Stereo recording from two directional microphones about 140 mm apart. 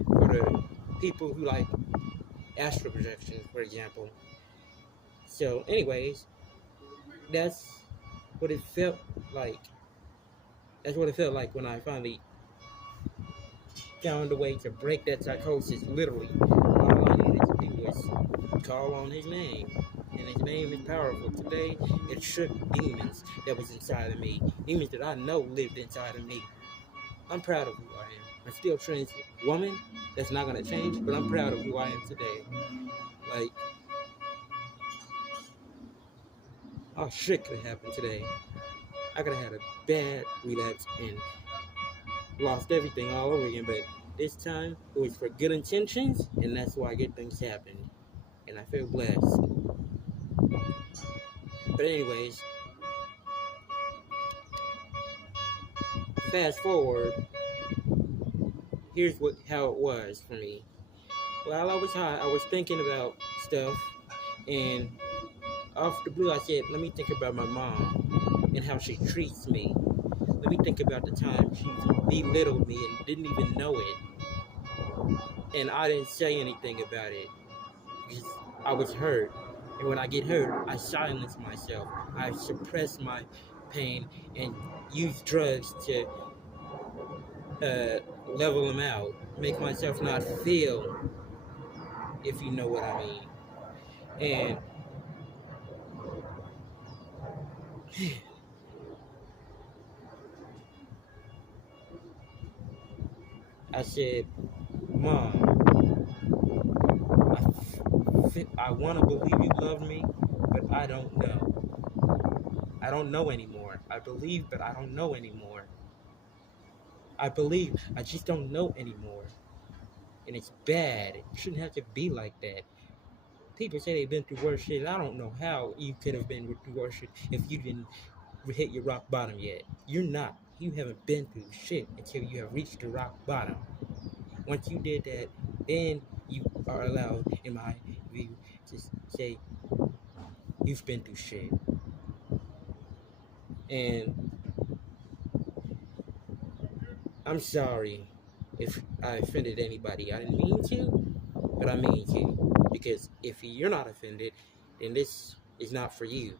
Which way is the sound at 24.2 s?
35° left (ahead or behind).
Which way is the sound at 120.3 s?
30° left (ahead or behind).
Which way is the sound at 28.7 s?
35° left (ahead or behind).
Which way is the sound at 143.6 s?
30° left (ahead or behind).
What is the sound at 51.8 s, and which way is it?
Speech, 35° left (ahead or behind).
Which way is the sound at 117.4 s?
30° left (ahead or behind).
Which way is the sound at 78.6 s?
30° left (ahead or behind).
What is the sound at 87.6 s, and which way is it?
Speech, 35° left (ahead or behind).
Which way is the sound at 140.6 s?
30° left (ahead or behind).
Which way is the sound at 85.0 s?
35° left (ahead or behind).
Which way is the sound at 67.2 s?
35° left (ahead or behind).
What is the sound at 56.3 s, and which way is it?
Speech, 35° left (ahead or behind).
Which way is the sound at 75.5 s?
35° left (ahead or behind).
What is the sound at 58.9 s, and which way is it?
Speech, 40° left (ahead or behind).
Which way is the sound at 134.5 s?
30° left (ahead or behind).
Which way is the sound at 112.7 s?
30° left (ahead or behind).